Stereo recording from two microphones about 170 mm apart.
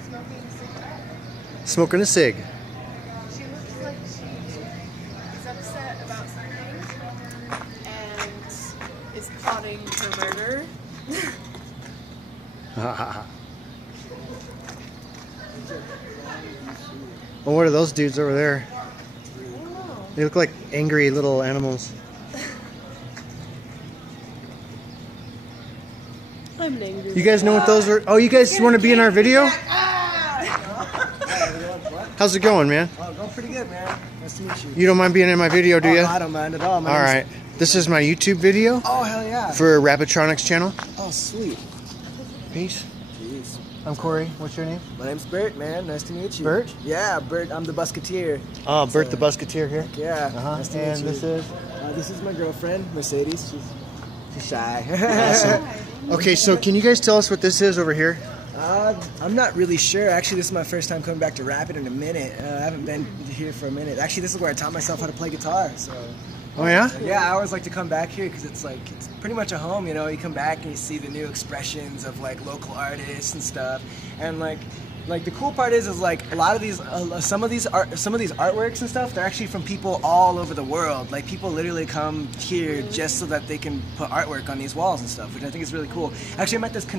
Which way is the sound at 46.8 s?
15° left (ahead or behind).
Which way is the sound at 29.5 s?
25° right (ahead or behind).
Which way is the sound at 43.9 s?
5° right (ahead or behind).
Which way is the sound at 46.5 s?
Centre (ahead or behind).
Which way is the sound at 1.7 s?
Centre (ahead or behind).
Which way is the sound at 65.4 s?
25° right (ahead or behind).